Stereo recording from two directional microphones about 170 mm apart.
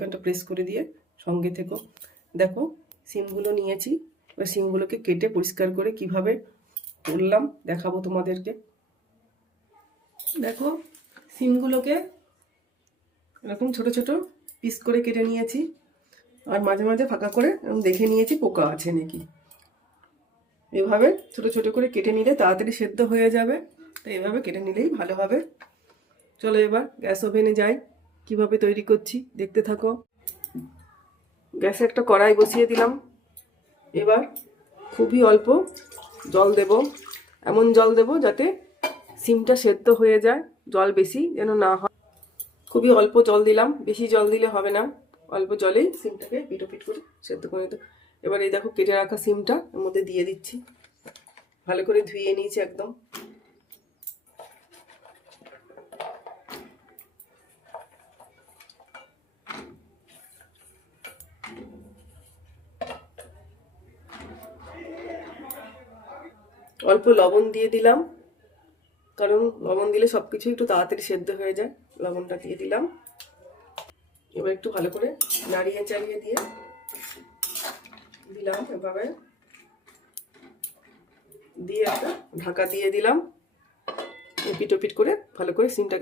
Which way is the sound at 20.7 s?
50° right (ahead or behind).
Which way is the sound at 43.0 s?
30° left (ahead or behind).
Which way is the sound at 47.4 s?
30° left (ahead or behind).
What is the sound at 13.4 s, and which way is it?
Speech, 65° right (ahead or behind).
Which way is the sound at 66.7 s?
55° left (ahead or behind).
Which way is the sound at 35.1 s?
25° left (ahead or behind).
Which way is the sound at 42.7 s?
35° left (ahead or behind).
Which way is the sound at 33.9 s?
55° left (ahead or behind).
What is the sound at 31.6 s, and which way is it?
Speech, 10° left (ahead or behind).